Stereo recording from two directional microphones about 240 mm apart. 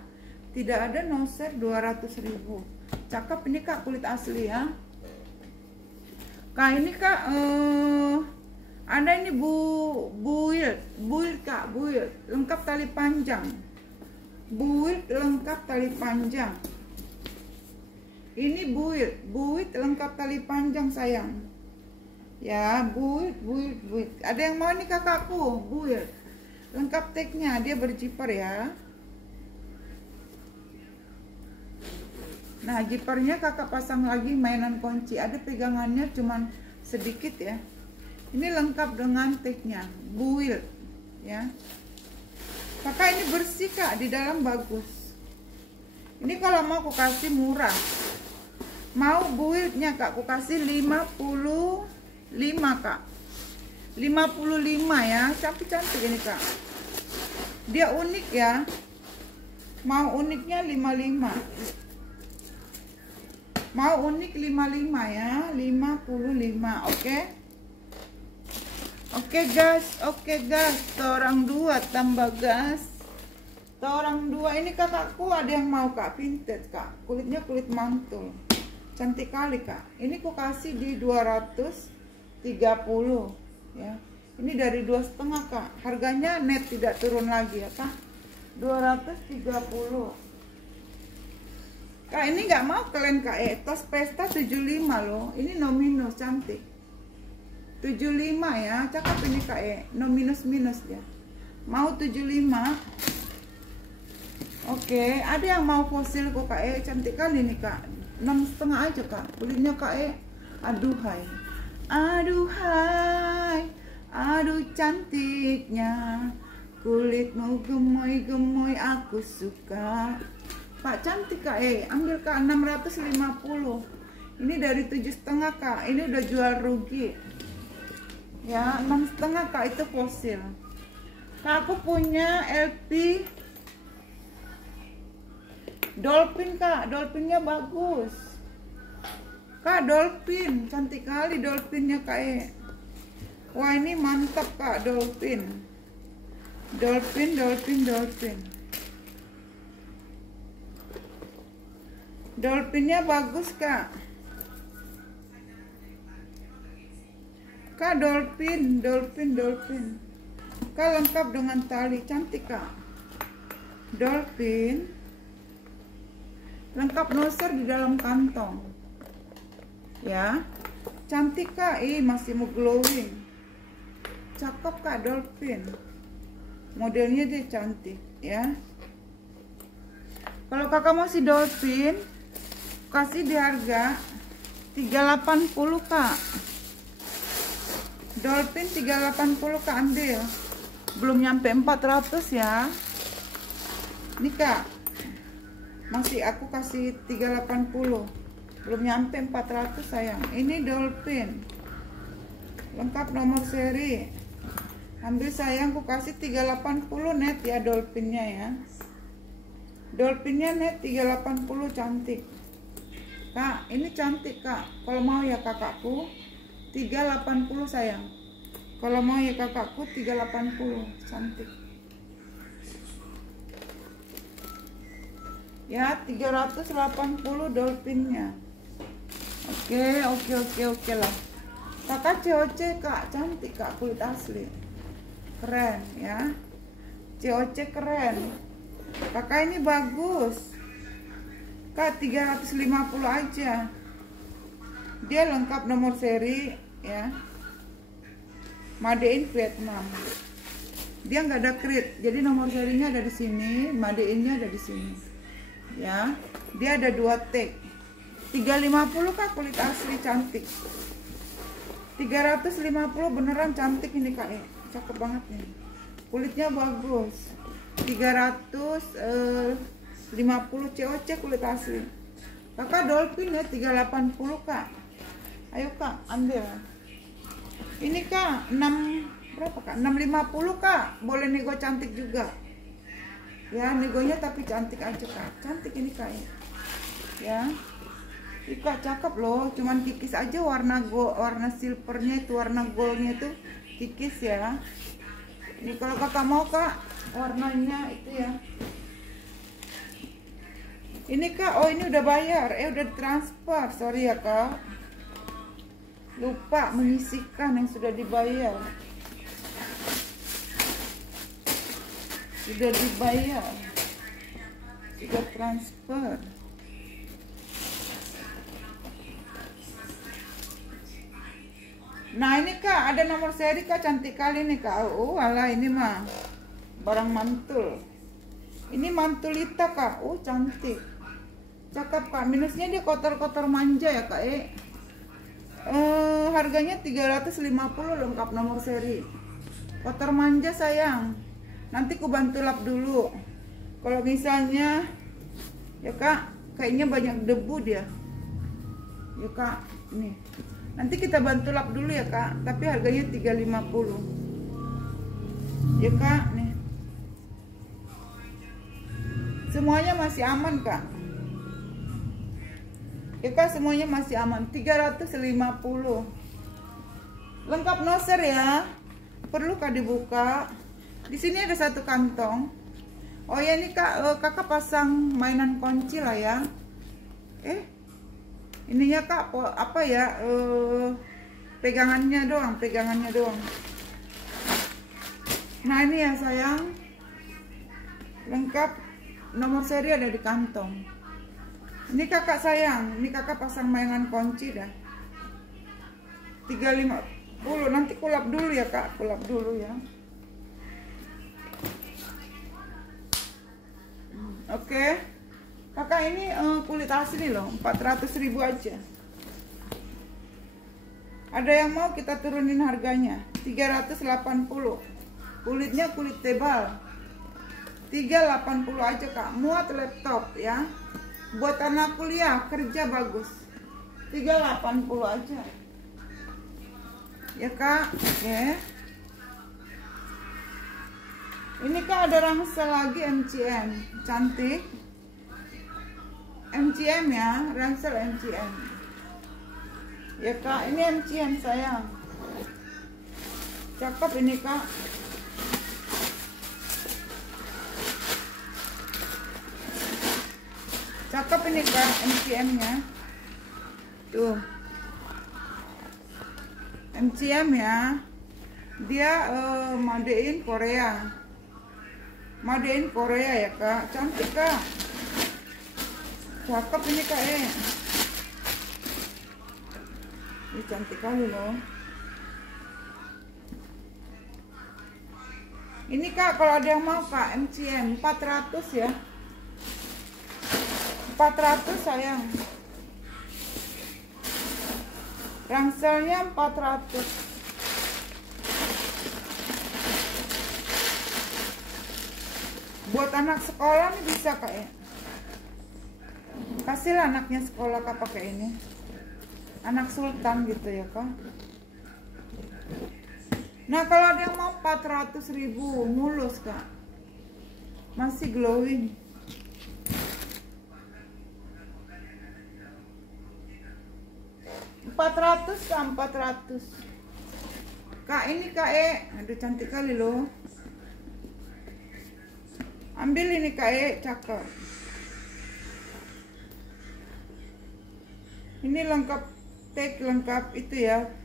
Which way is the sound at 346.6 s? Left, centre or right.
Centre.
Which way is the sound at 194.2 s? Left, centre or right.
Centre.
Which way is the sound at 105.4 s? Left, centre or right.
Centre.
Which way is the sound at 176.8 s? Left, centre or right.
Centre.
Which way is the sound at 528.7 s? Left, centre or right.
Centre.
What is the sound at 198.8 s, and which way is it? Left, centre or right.
A woman's voice, centre.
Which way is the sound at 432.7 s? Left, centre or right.
Centre.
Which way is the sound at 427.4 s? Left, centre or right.
Centre.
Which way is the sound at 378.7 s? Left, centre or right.
Centre.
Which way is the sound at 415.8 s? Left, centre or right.
Centre.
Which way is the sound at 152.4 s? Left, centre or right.
Centre.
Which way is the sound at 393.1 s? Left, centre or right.
Centre.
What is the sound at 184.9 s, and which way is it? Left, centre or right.
A woman's voice, centre.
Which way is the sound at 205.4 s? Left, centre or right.
Centre.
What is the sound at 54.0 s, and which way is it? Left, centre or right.
A woman's voice, centre.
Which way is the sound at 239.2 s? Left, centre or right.
Centre.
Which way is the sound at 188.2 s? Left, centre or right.
Centre.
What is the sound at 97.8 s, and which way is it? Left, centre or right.
Female singing, centre.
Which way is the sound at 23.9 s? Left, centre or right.
Centre.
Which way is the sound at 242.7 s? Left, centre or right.
Centre.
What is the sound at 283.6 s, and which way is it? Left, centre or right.
A woman's voice, centre.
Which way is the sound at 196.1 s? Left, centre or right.
Centre.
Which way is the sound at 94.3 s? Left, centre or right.
Centre.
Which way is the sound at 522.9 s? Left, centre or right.
Centre.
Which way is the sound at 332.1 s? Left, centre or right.
Centre.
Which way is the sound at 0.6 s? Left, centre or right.
Centre.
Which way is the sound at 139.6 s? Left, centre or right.
Centre.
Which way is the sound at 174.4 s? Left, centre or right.
Centre.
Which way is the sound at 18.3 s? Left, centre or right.
Centre.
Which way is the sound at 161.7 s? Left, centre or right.
Centre.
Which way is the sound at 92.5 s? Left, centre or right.
Centre.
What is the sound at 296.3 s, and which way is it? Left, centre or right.
A woman's voice, centre.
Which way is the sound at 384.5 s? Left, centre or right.
Centre.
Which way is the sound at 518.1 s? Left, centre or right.
Centre.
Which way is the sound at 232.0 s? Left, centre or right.
Centre.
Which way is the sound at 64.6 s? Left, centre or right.
Centre.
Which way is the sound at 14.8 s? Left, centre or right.
Centre.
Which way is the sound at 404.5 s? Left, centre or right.
Centre.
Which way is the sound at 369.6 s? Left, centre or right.
Centre.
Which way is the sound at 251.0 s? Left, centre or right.
Centre.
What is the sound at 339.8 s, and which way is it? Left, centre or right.
A woman's voice, centre.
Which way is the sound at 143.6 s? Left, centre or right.
Centre.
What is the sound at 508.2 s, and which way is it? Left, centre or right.
Speech, centre.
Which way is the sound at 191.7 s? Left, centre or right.
Centre.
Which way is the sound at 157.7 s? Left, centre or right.
Centre.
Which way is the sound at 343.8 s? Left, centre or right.
Centre.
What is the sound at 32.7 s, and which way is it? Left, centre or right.
A woman's voice, centre.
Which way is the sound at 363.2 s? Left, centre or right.
Centre.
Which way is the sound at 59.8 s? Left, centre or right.
Centre.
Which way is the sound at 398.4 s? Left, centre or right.
Centre.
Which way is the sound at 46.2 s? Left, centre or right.
Centre.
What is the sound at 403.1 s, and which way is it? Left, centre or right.
Finger snapping, centre.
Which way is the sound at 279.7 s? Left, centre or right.
Centre.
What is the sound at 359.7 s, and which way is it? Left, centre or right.
A woman's voice, centre.